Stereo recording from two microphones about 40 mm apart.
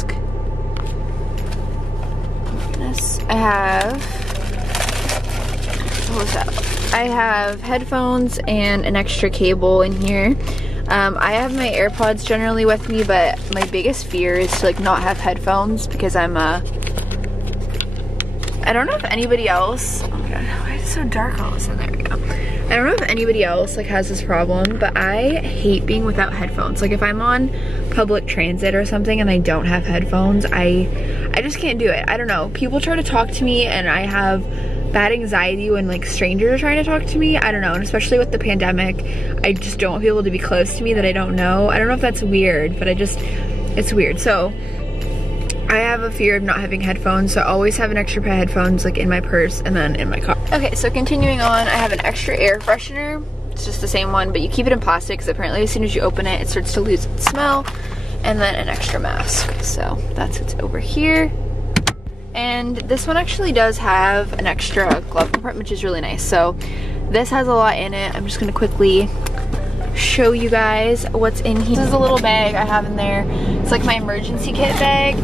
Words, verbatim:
This I have, what was that? I have headphones and an extra cable in here. Um, I have my AirPods generally with me, but my biggest fear is to like not have headphones because I'm uh I don't know if anybody else, oh my god, why is it so dark all of a sudden? There we go. I don't know if anybody else like has this problem, but I hate being without headphones. Like if I'm on public transit or something and I don't have headphones, I I just can't do it. I don't know. People try to talk to me and I have bad anxiety when like strangers are trying to talk to me. I don't know, and especially with the pandemic, I just don't want people to be close to me that I don't know. I don't know if that's weird, but I just, it's weird. So I have a fear of not having headphones, so I always have an extra pair of headphones like in my purse and then in my car. Okay, so continuing on, I have an extra air freshener. It's just the same one, but you keep it in plastic because apparently as soon as you open it, it starts to lose its smell. And then an extra mask. So that's what's over here. And this one actually does have an extra glove compartment, which is really nice. So this has a lot in it. I'm just gonna quickly show you guys what's in here. This is a little bag I have in there. It's like my emergency kit bag.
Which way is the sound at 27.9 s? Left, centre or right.
Right.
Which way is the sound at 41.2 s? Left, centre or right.
Centre.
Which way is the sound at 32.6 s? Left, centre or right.
Centre.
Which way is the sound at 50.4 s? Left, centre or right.
Centre.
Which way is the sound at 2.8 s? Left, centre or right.
Centre.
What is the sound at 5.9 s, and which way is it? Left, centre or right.
Speech, centre.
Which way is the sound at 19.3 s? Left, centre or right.
Centre.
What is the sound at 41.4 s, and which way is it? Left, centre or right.
Speech, right.